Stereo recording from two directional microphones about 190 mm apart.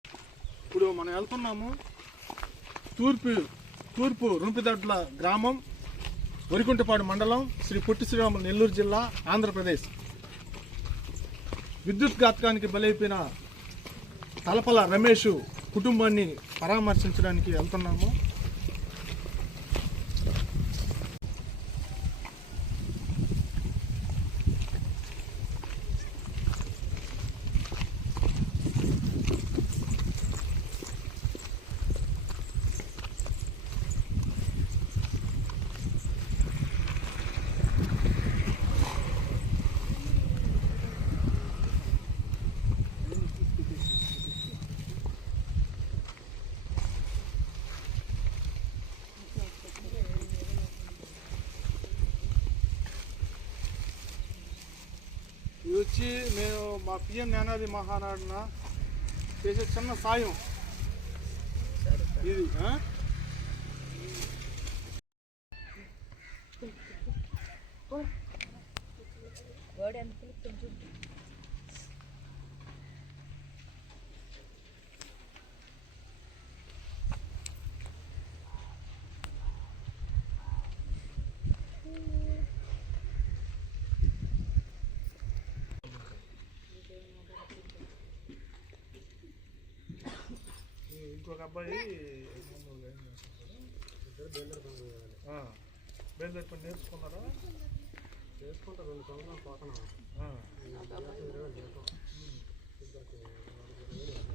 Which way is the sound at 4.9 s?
20° right (ahead or behind).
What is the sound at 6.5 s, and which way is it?
Speech, 5° left (ahead or behind).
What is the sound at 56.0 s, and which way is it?
Speech, 5° right (ahead or behind).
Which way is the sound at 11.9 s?
Centre (ahead or behind).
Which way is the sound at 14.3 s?
5° right (ahead or behind).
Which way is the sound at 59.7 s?
5° right (ahead or behind).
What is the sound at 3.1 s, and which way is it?
Speech, 5° right (ahead or behind).